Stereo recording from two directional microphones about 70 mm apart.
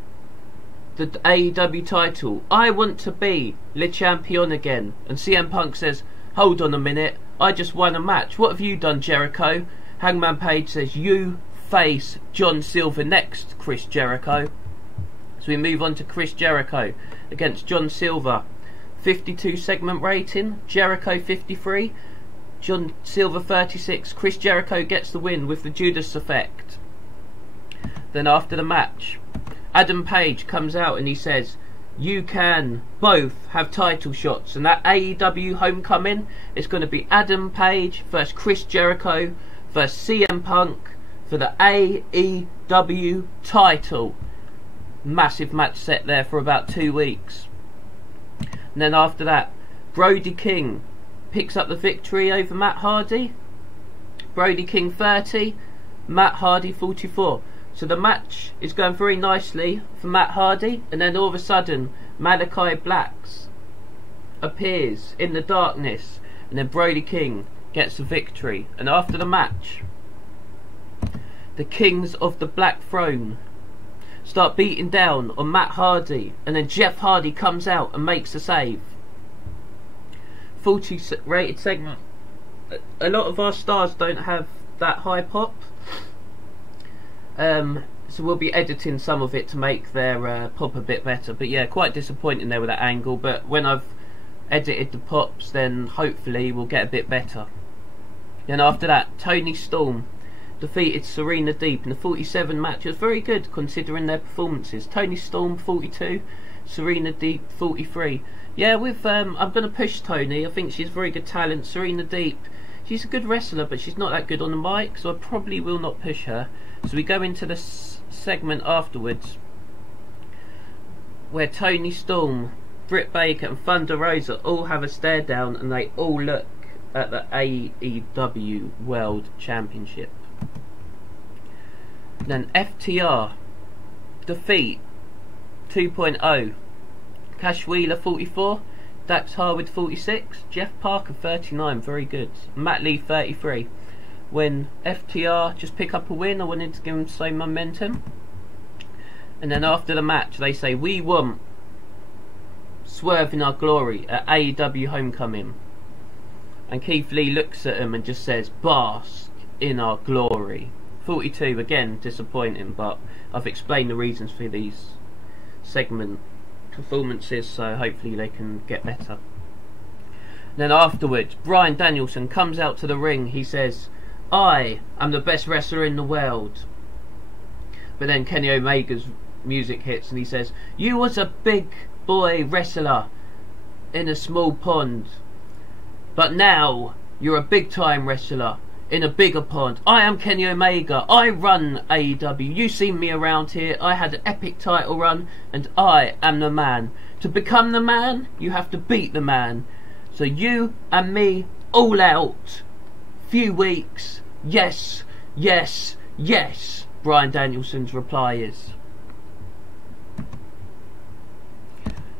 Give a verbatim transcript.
the A E W title. I want to be Le Champion again. And C M Punk says, hold on a minute, I just won a match. What have you done, Jericho? Hangman Page says, you face John Silver next, Chris Jericho. So we move on to Chris Jericho against John Silver. fifty-two segment rating, Jericho fifty-three, John Silver thirty-six. Chris Jericho gets the win with the Judas effect. Then after the match, Adam Page comes out and he says, you can both have title shots, and that A E W Homecoming is going to be Adam Page versus Chris Jericho versus C M Punk for the A E W title. Massive match set there for about two weeks. And then after that, Brody King picks up the victory over Matt Hardy. Brody King thirty, Matt Hardy forty-four. So the match is going very nicely for Matt Hardy, and then all of a sudden Malachi Black's appears in the darkness, and then Brody King gets the victory. And after the match, the Kings of the Black Throne start beating down on Matt Hardy, and then Jeff Hardy comes out and makes a save. forty rated segment. A lot of our stars don't have that high pop, um, so we'll be editing some of it to make their uh, pop a bit better. But yeah, quite disappointing there with that angle, but when I've edited the pops, then hopefully we'll get a bit better. Then after that, Toni Storm defeated Serena Deeb in the forty-seven match. It was very good considering their performances. Toni Storm forty-two, Serena Deeb forty-three. Yeah, with um, I'm going to push Toni. I think she's a very good talent. Serena Deeb, she's a good wrestler, but she's not that good on the mic, so I probably will not push her. So we go into the s segment afterwards, where Toni Storm, Britt Baker and Thunder Rosa all have a stare down, and they all look at the A E W World Championship. Then F T R defeat two point oh, Cash Wheeler forty-four, Dax Harwood forty-six, Jeff Parker thirty-nine, very good, Matt Lee thirty-three. When F T R just pick up a win, I wanted to give them some momentum. And then after the match they say, we want Swerve in our glory at A E W Homecoming. And Keith Lee looks at him and just says, bask in our glory. forty-two, again disappointing, but I've explained the reasons for these segment performances, so hopefully they can get better. Then afterwards, Bryan Danielson comes out to the ring. He says, I am the best wrestler in the world. But then Kenny Omega's music hits and he says, you was a big boy wrestler in a small pond, but now you're a big time wrestler in a bigger pond. I am Kenny Omega. I run A E W. You seen me around here. I had an epic title run, and I am the man. To become the man, you have to beat the man. So you and me, all out. Few weeks. Yes, yes, yes. Bryan Danielson's reply is.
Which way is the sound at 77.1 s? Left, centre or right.
Right.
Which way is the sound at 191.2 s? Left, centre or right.
Right.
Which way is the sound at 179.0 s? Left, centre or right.
Left.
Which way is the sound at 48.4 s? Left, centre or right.
Right.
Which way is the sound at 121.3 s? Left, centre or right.
Right.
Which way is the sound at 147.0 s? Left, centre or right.
Centre.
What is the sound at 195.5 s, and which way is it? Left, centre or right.
A man's voice, right.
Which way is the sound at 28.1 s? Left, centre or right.
Right.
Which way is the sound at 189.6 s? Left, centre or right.
Right.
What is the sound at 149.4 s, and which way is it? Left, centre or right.
Speech, centre.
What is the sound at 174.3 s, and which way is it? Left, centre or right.
Speech, left.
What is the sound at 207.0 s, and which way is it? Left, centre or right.
Speech, right.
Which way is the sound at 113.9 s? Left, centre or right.
Right.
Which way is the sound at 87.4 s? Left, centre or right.
Right.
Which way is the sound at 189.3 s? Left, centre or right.
Right.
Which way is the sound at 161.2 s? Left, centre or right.
Right.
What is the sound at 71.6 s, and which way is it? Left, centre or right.
Speech, right.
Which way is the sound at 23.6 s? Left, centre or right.
Right.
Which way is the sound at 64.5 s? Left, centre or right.
Right.